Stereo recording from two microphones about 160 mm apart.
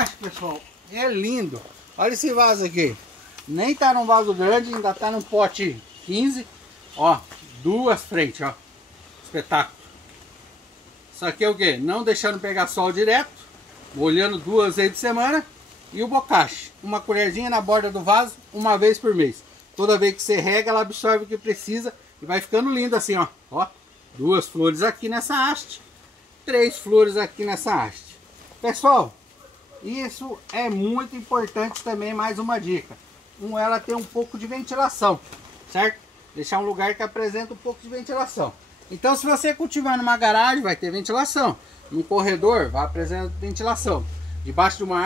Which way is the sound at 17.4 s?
25° right (ahead or behind).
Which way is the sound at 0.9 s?
70° right (ahead or behind).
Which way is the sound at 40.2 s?
Centre (ahead or behind).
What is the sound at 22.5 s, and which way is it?
A woman's voice, 15° right (ahead or behind).